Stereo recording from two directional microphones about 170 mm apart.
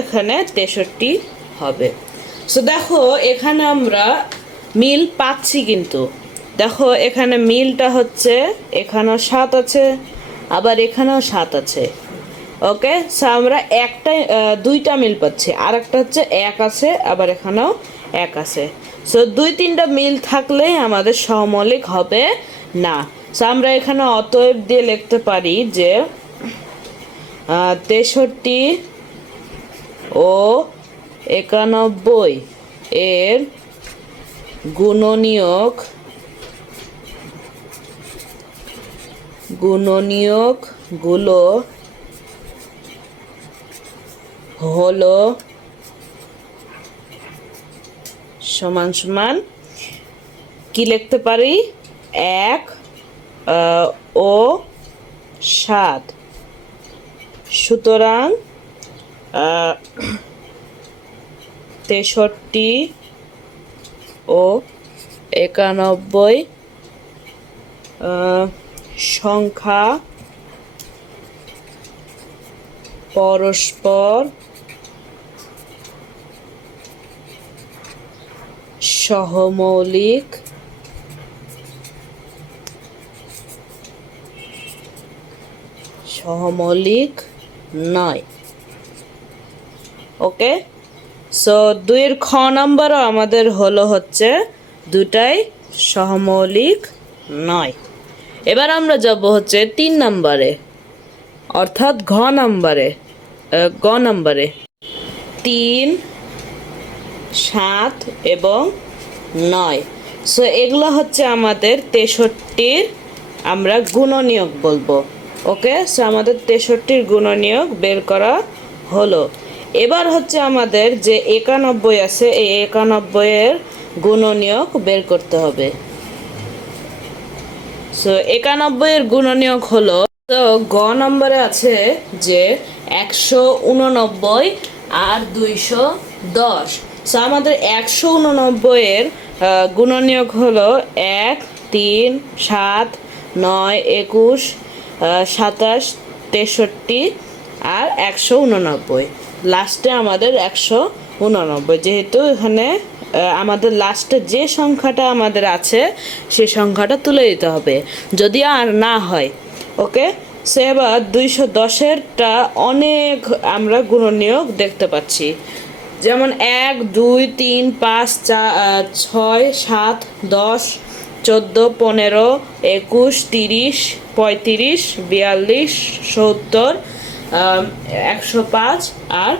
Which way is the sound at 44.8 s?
30° right (ahead or behind).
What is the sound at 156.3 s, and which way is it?
Speech, 10° left (ahead or behind).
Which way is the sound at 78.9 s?
25° right (ahead or behind).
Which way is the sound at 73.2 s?
25° right (ahead or behind).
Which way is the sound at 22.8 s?
15° right (ahead or behind).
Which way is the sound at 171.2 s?
5° left (ahead or behind).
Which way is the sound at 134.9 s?
5° left (ahead or behind).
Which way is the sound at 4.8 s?
5° right (ahead or behind).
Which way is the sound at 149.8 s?
25° right (ahead or behind).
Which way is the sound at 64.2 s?
15° right (ahead or behind).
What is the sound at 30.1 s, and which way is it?
Speech, 20° right (ahead or behind).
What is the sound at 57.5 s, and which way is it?
Speech, 20° right (ahead or behind).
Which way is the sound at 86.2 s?
25° right (ahead or behind).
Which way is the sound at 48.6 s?
25° right (ahead or behind).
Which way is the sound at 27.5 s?
15° right (ahead or behind).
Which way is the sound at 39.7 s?
25° right (ahead or behind).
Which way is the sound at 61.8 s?
20° right (ahead or behind).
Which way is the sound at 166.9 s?
15° right (ahead or behind).